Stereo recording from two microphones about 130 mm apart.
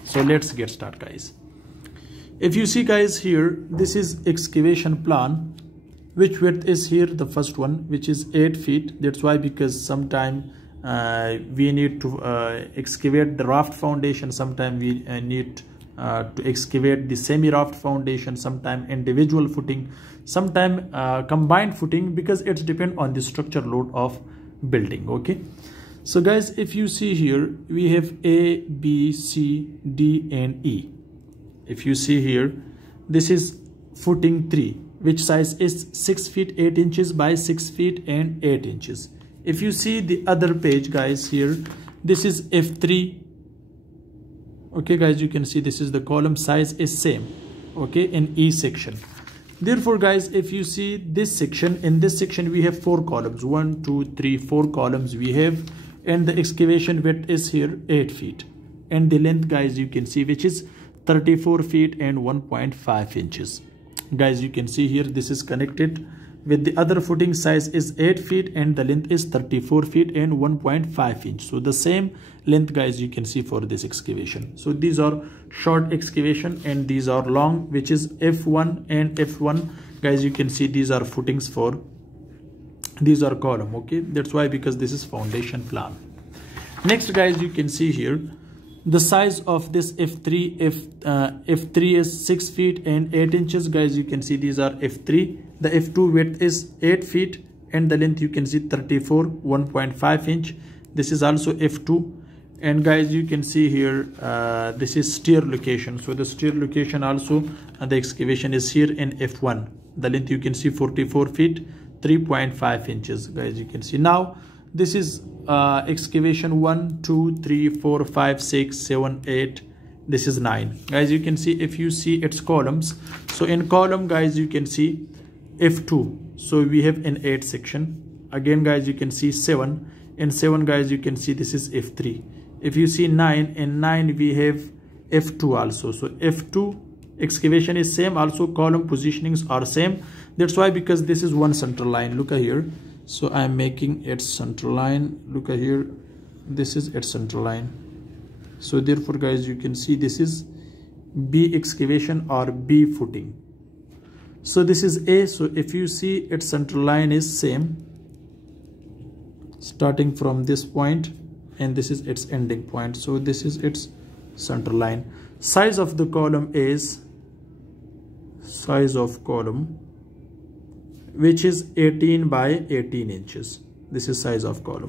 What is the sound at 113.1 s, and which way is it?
A man's voice, 25° right (ahead or behind).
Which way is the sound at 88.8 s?
40° right (ahead or behind).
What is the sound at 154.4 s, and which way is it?
Speech, 20° left (ahead or behind).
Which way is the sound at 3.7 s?
25° right (ahead or behind).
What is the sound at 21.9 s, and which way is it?
Speech, 20° left (ahead or behind).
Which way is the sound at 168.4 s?
20° left (ahead or behind).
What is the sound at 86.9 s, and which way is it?
Speech, 10° right (ahead or behind).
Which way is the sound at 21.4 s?
15° left (ahead or behind).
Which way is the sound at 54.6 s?
25° right (ahead or behind).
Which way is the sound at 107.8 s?
Centre (ahead or behind).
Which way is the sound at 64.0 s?
75° right (ahead or behind).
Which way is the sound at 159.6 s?
35° left (ahead or behind).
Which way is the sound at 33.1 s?
10° right (ahead or behind).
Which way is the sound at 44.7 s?
40° right (ahead or behind).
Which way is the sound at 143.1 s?
45° left (ahead or behind).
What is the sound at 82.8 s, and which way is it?
A man's voice, 10° left (ahead or behind).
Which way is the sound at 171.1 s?
20° left (ahead or behind).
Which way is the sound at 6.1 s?
35° right (ahead or behind).